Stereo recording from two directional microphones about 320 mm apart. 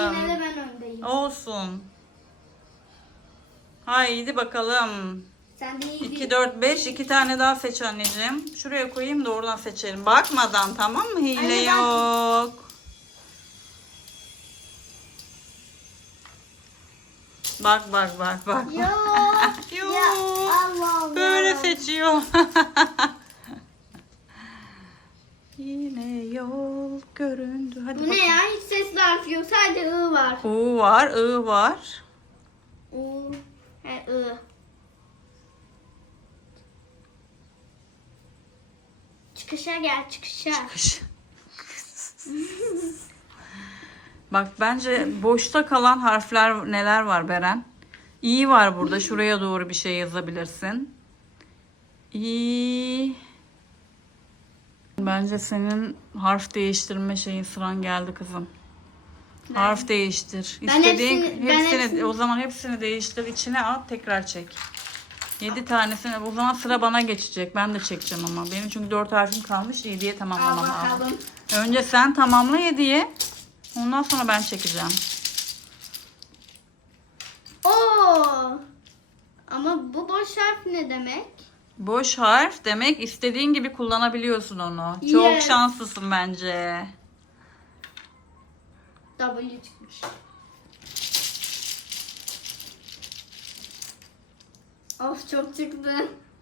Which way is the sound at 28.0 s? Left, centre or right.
Left.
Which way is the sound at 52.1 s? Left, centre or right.
Centre.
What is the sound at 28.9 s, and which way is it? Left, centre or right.
A child's voice, left.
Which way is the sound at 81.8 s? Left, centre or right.
Centre.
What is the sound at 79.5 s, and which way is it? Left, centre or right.
A woman's voice, left.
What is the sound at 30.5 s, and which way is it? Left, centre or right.
A woman's voice, centre.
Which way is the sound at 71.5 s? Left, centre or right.
Centre.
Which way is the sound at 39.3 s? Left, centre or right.
Left.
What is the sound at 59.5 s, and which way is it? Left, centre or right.
Speech, centre.